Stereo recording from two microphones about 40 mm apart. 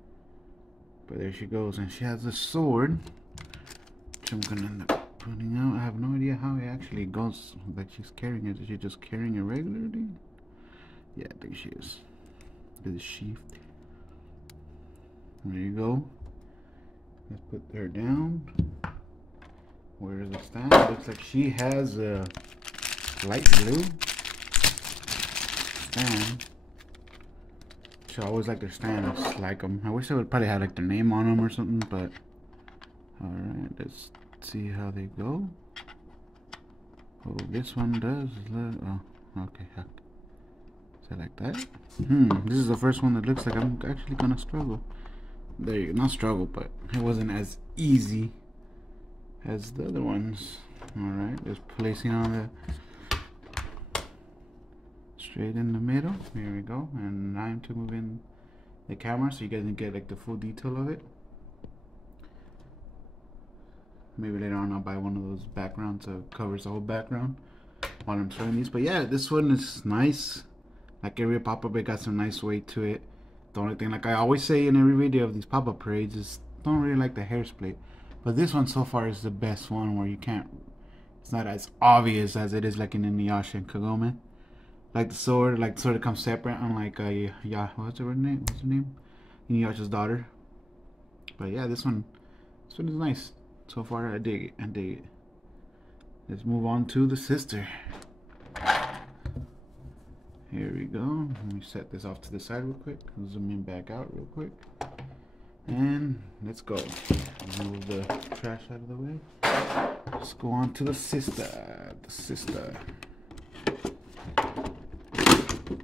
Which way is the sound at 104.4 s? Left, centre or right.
Centre.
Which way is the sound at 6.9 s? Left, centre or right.
Right.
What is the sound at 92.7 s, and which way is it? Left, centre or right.
Speech, centre.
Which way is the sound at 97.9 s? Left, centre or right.
Centre.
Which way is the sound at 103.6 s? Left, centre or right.
Right.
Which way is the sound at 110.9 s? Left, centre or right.
Right.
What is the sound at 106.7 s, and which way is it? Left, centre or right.
Speech, left.